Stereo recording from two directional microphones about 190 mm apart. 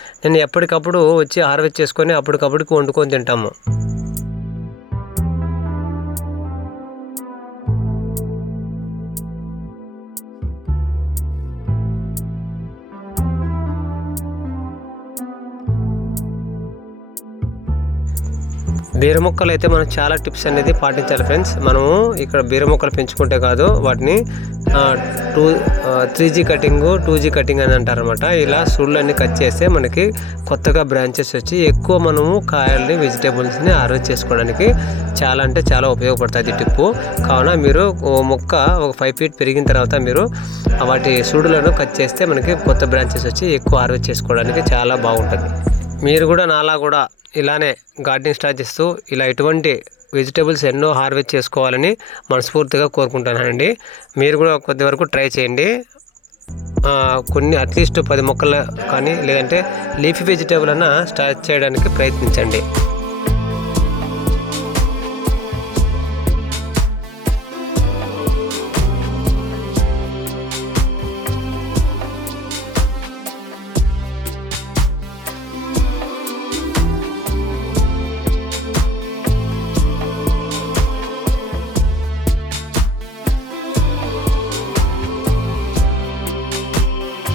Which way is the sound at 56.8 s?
40° left (ahead or behind).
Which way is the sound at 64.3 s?
Centre (ahead or behind).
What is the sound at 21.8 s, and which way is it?
Speech, 30° left (ahead or behind).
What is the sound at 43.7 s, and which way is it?
Speech, 30° left (ahead or behind).